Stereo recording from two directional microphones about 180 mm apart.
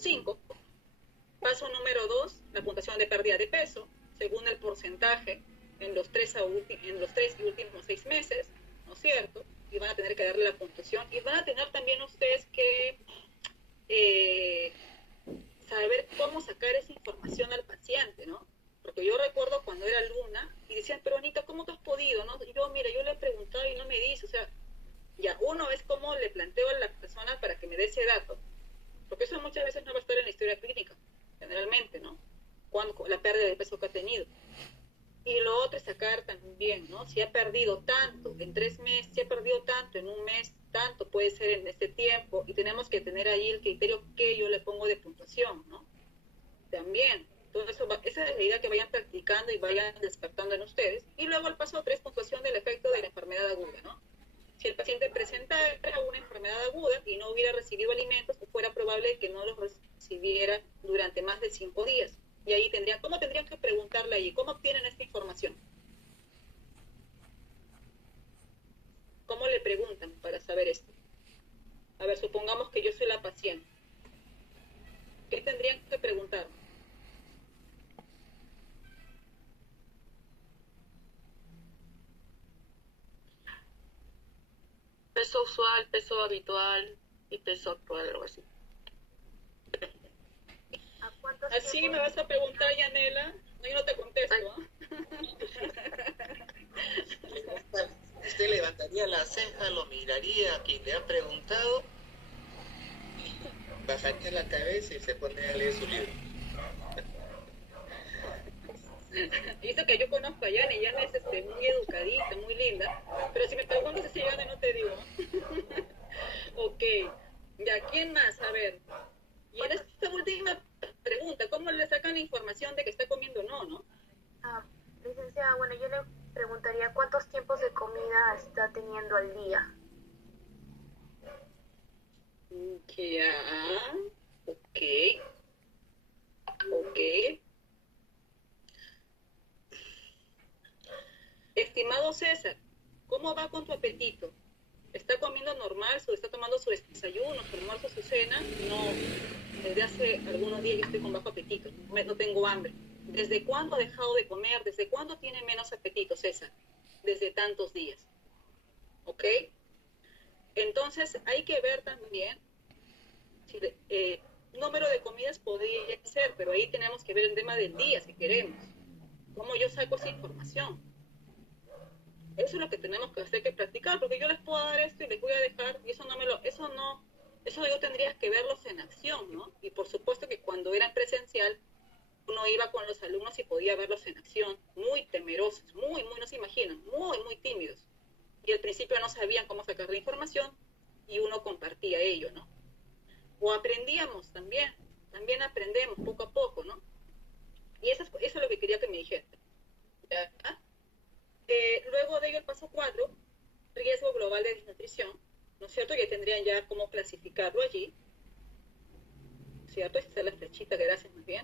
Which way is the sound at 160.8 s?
20° right (ahead or behind).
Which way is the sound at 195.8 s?
20° right (ahead or behind).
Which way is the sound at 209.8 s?
20° right (ahead or behind).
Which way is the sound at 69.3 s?
20° right (ahead or behind).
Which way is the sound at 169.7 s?
20° right (ahead or behind).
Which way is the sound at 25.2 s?
20° right (ahead or behind).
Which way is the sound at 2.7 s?
20° right (ahead or behind).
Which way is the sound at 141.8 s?
20° right (ahead or behind).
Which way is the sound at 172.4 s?
20° right (ahead or behind).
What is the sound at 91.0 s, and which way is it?
A woman's voice, 20° right (ahead or behind).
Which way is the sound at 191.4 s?
20° right (ahead or behind).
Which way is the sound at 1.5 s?
20° right (ahead or behind).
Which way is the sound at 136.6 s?
20° right (ahead or behind).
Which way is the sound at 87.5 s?
20° right (ahead or behind).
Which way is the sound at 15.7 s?
20° right (ahead or behind).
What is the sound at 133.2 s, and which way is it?
Speech, 20° right (ahead or behind).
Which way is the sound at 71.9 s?
20° right (ahead or behind).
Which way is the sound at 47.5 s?
20° right (ahead or behind).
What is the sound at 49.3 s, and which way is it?
Speech, 20° right (ahead or behind).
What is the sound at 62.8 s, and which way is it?
Speech, 20° right (ahead or behind).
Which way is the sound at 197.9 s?
20° right (ahead or behind).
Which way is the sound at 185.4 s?
20° right (ahead or behind).